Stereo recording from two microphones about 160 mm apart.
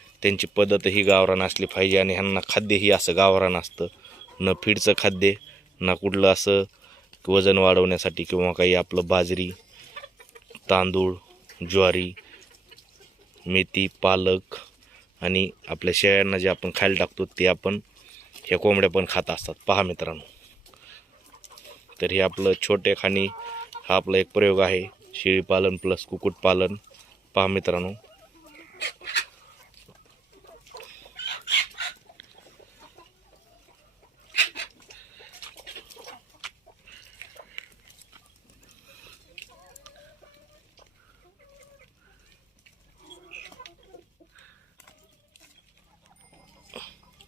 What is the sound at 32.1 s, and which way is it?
Dog, 90° left.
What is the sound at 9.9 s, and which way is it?
Chicken, 50° right (ahead or behind).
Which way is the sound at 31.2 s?
90° left.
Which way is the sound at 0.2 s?
15° left (ahead or behind).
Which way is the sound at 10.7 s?
10° left (ahead or behind).